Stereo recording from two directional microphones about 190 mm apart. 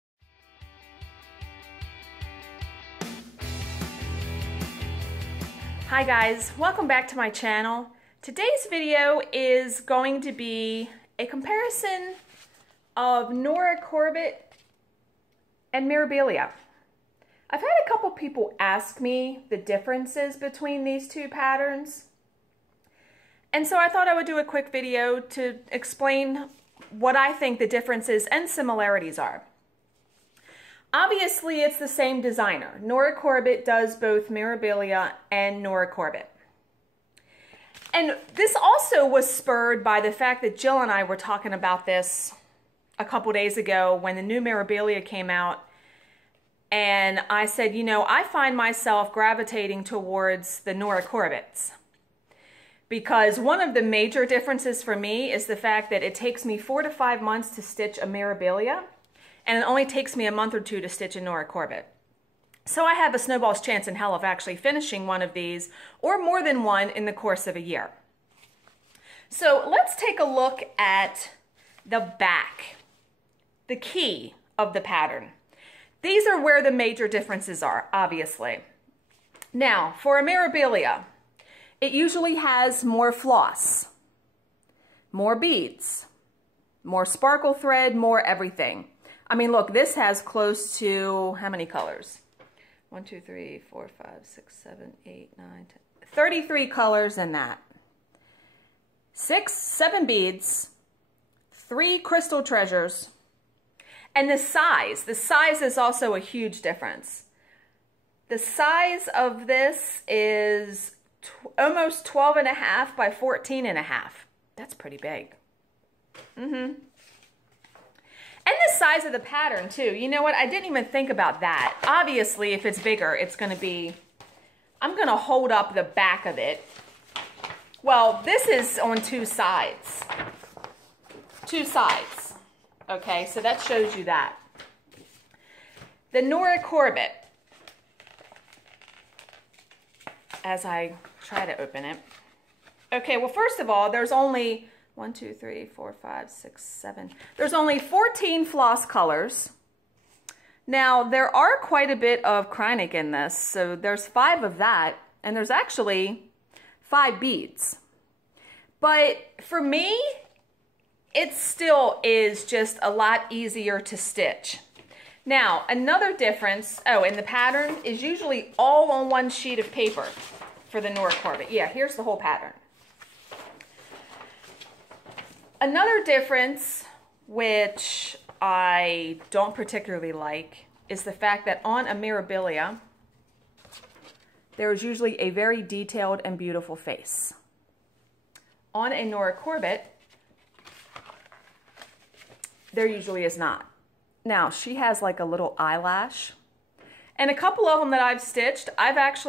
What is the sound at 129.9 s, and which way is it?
Speech, 15° left (ahead or behind).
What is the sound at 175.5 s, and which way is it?
A woman's voice, 10° left (ahead or behind).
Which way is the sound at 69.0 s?
Centre (ahead or behind).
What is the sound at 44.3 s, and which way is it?
A woman's voice, centre (ahead or behind).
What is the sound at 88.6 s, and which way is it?
Speech, 15° left (ahead or behind).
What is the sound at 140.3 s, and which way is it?
A woman's voice, centre (ahead or behind).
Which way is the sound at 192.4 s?
5° left (ahead or behind).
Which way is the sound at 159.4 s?
Centre (ahead or behind).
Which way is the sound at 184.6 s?
10° left (ahead or behind).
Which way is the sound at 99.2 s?
15° left (ahead or behind).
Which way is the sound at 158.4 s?
10° left (ahead or behind).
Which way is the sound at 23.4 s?
Centre (ahead or behind).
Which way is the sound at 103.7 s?
5° left (ahead or behind).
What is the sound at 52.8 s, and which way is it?
A woman's voice, 5° right (ahead or behind).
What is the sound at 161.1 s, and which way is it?
A woman's voice, centre (ahead or behind).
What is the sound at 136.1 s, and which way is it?
Speech, 5° left (ahead or behind).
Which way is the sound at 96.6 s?
15° left (ahead or behind).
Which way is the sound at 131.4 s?
5° left (ahead or behind).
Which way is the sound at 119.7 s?
5° left (ahead or behind).